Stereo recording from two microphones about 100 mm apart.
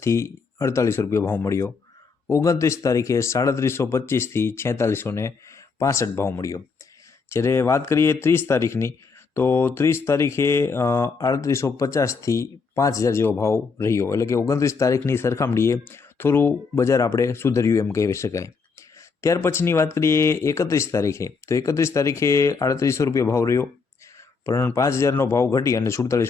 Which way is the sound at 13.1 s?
25° left (ahead or behind).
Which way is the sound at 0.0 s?
30° left (ahead or behind).